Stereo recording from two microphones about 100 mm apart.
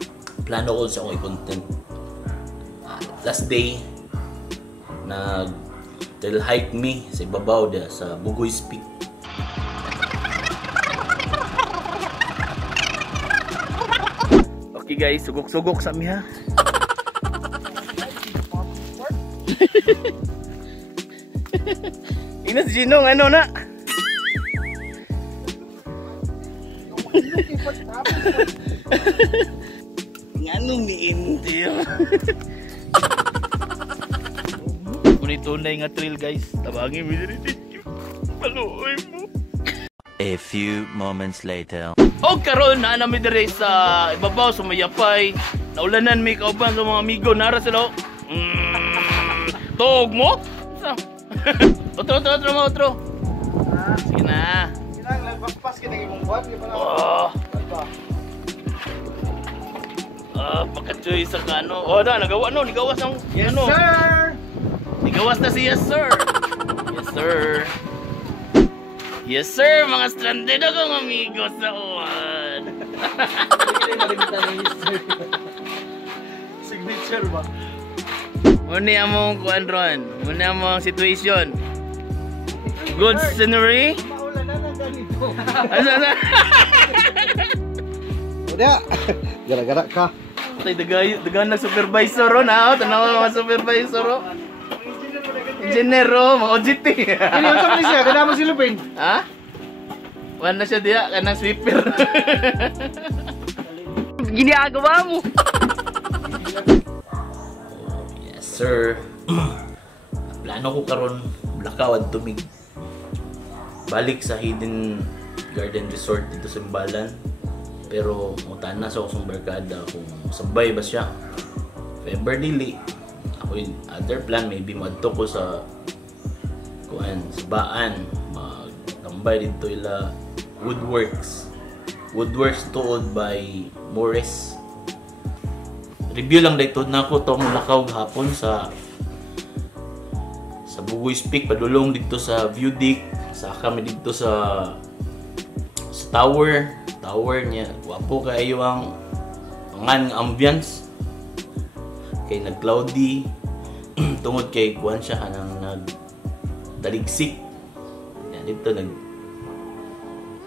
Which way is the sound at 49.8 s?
20° right (ahead or behind).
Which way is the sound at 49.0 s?
20° right (ahead or behind).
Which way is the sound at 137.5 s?
10° right (ahead or behind).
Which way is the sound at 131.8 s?
5° right (ahead or behind).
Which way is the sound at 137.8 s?
Centre (ahead or behind).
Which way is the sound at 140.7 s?
Centre (ahead or behind).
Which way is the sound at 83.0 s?
45° right (ahead or behind).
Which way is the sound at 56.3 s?
Centre (ahead or behind).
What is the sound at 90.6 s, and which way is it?
Speech, 15° left (ahead or behind).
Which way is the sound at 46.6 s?
25° right (ahead or behind).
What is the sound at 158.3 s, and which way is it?
Speech, 5° right (ahead or behind).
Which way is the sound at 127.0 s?
Centre (ahead or behind).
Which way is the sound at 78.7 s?
40° right (ahead or behind).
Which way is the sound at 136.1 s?
Centre (ahead or behind).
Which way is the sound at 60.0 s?
Centre (ahead or behind).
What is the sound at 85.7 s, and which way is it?
Speech, 30° right (ahead or behind).